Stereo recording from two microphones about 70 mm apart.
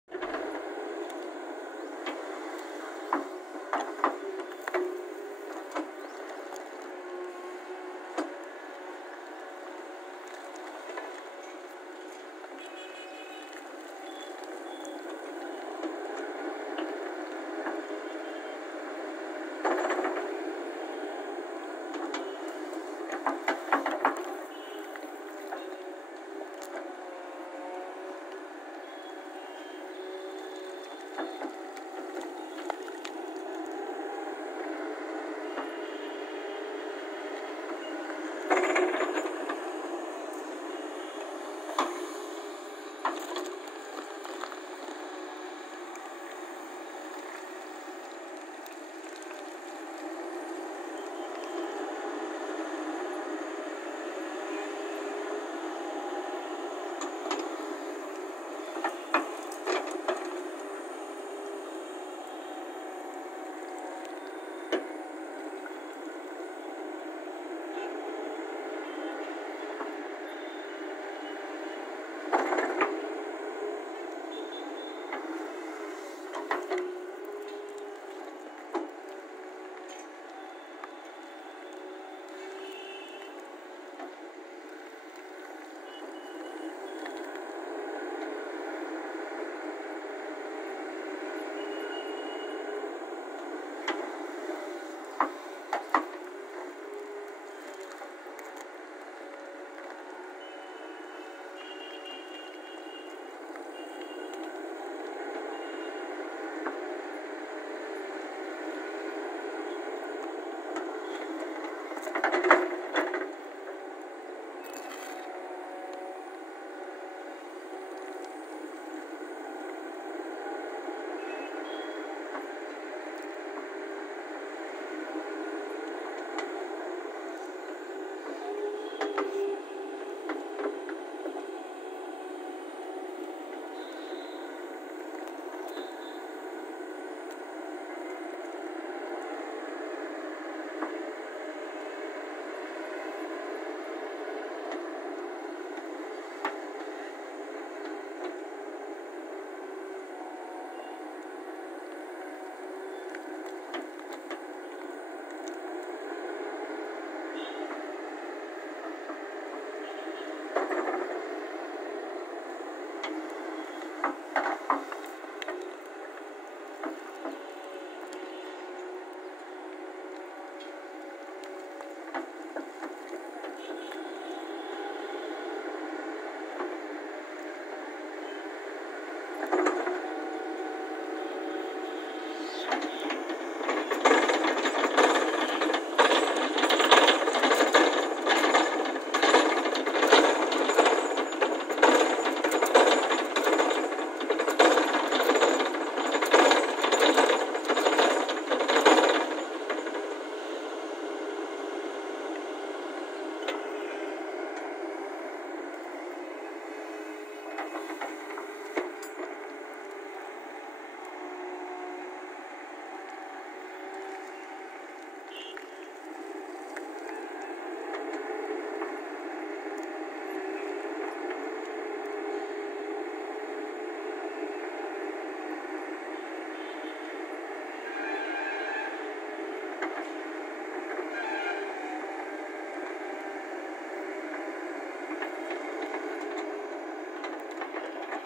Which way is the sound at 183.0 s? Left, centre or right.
Centre.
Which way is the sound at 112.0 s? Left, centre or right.
Left.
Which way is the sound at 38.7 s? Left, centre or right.
Centre.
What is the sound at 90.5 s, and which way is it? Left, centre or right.
Train, right.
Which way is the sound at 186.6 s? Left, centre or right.
Centre.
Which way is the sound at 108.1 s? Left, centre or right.
Right.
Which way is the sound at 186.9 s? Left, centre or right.
Centre.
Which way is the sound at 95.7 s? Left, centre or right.
Centre.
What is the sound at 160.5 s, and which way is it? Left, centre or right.
Train, left.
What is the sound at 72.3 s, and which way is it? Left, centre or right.
Train, left.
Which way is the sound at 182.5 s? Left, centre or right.
Centre.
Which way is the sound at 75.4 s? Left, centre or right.
Centre.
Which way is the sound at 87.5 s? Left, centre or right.
Right.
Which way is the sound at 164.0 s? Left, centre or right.
Left.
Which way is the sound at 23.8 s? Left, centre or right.
Left.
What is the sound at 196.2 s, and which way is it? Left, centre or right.
Coin, centre.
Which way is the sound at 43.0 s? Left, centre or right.
Centre.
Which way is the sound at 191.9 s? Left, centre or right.
Centre.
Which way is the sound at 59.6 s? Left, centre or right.
Centre.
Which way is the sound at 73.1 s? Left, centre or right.
Right.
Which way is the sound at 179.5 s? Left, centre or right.
Left.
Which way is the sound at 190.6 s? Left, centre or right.
Centre.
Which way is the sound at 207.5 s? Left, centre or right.
Left.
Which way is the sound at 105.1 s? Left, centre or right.
Right.